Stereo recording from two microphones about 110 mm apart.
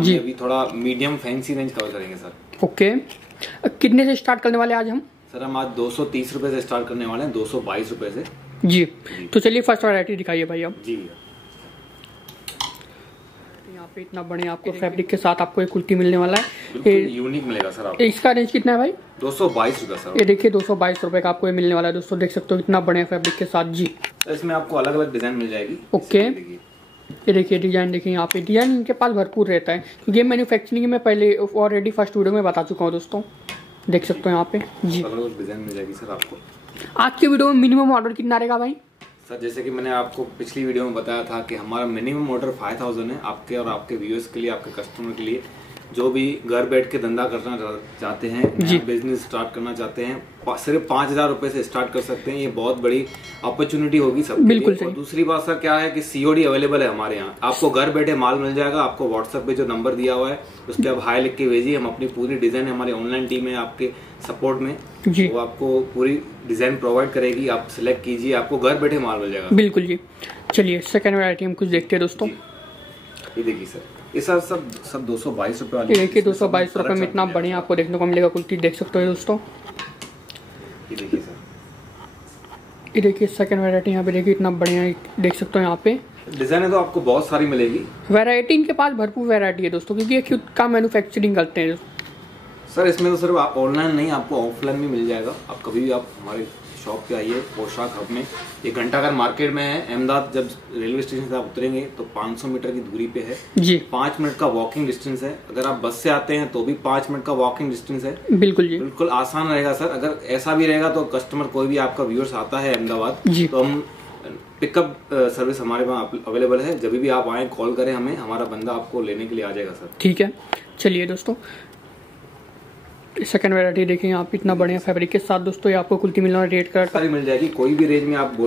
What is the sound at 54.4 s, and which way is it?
A man's voice, 10° left (ahead or behind).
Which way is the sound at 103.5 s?
10° left (ahead or behind).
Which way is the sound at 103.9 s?
Centre (ahead or behind).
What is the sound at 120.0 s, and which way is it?
Speech, 15° left (ahead or behind).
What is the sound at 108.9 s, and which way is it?
Speech, centre (ahead or behind).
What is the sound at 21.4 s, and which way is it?
Speech, 15° left (ahead or behind).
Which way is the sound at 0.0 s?
10° left (ahead or behind).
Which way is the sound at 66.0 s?
Centre (ahead or behind).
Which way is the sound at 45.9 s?
Centre (ahead or behind).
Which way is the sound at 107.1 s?
Centre (ahead or behind).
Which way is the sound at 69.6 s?
10° left (ahead or behind).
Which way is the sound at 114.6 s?
Centre (ahead or behind).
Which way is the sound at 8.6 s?
10° left (ahead or behind).